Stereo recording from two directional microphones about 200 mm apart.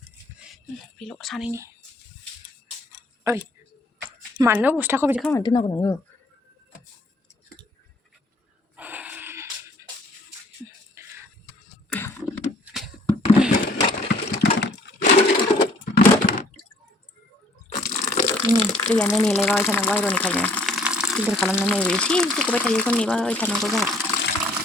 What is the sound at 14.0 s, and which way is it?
Engine, 55° left (ahead or behind).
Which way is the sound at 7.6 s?
25° right (ahead or behind).